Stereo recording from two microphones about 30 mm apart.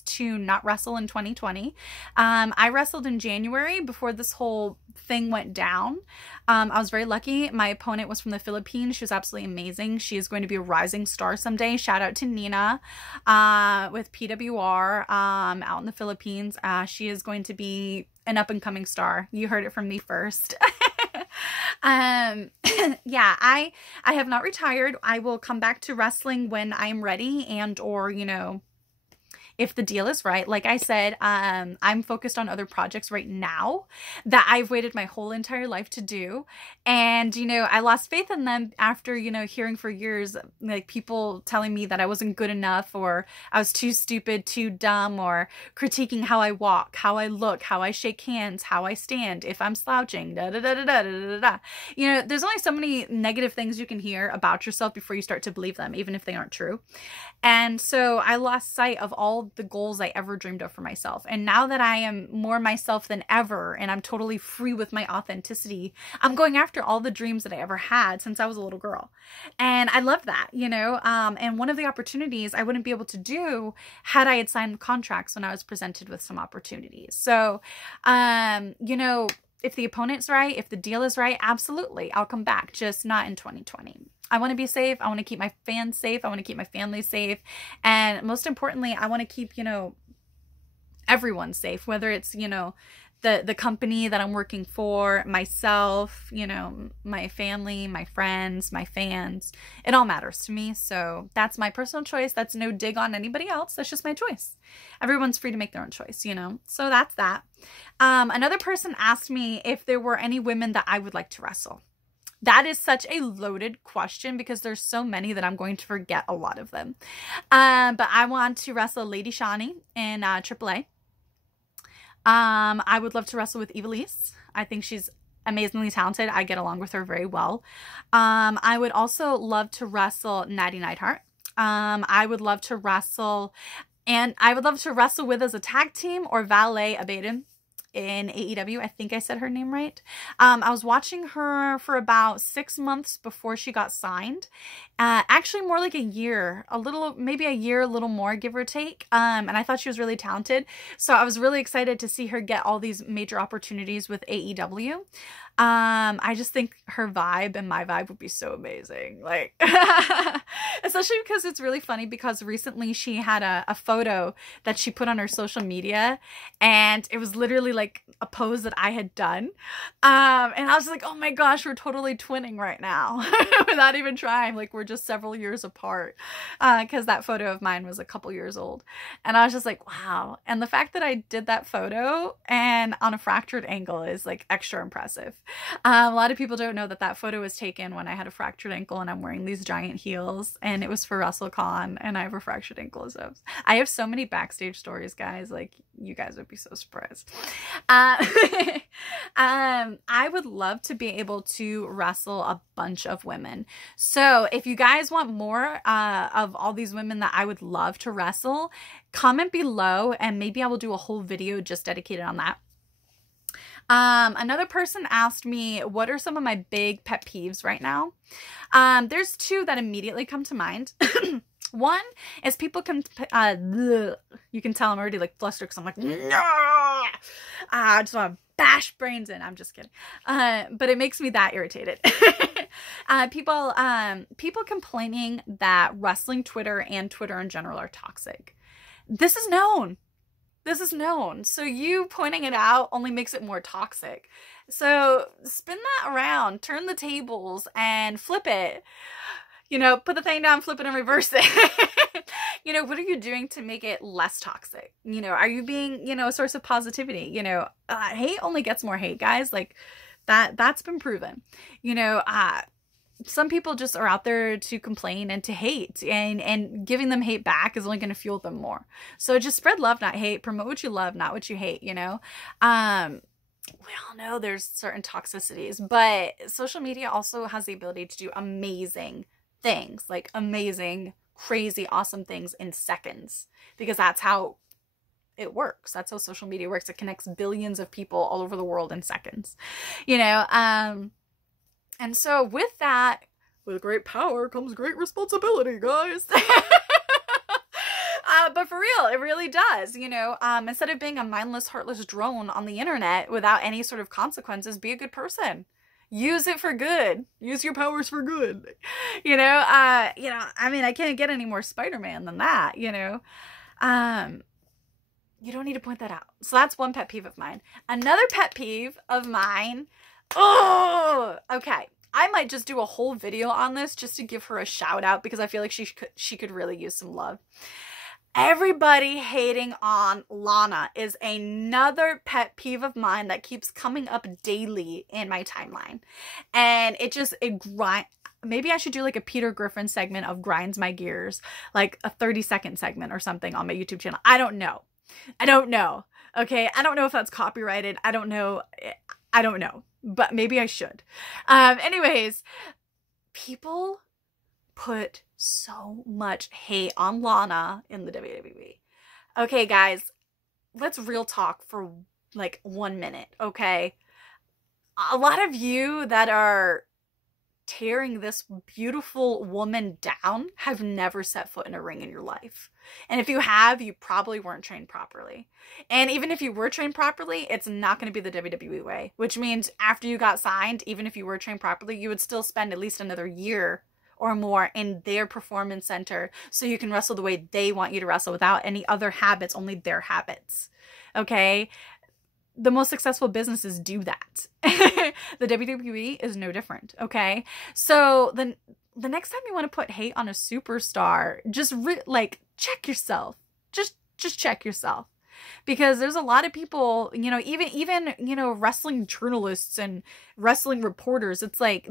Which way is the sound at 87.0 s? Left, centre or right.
Right.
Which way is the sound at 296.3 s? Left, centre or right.
Right.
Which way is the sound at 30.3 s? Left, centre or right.
Centre.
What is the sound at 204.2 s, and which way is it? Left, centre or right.
Speech, right.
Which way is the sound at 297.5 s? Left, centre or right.
Right.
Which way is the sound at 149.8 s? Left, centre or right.
Right.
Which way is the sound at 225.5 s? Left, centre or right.
Right.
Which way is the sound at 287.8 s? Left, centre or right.
Right.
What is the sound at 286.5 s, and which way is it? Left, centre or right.
Speech, centre.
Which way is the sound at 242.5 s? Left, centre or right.
Right.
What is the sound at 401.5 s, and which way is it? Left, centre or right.
A woman's voice, right.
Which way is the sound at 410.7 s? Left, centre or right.
Right.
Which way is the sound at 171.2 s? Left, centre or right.
Centre.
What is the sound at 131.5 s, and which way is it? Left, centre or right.
A woman's voice, centre.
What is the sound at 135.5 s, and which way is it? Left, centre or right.
A woman's voice, right.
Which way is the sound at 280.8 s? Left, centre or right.
Right.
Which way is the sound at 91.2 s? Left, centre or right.
Centre.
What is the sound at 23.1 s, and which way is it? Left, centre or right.
A woman's voice, right.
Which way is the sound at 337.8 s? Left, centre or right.
Right.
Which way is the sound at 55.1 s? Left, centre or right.
Right.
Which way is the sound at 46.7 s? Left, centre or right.
Right.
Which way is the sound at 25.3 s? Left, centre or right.
Right.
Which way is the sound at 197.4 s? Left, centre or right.
Right.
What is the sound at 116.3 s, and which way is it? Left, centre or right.
Speech, right.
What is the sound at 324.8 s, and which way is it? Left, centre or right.
A woman's voice, centre.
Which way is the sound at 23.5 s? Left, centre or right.
Right.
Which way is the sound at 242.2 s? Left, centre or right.
Centre.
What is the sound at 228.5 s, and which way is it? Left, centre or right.
Speech, right.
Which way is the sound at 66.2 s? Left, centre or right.
Right.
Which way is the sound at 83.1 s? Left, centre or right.
Right.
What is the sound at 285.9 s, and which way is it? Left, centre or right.
Speech, right.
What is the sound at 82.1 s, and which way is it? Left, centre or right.
Speech, right.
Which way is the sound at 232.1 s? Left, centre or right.
Right.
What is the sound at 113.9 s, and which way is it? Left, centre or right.
Speech, centre.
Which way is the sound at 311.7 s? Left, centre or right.
Right.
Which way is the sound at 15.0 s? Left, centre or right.
Right.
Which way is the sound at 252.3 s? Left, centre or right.
Right.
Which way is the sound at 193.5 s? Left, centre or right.
Right.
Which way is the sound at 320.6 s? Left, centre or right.
Centre.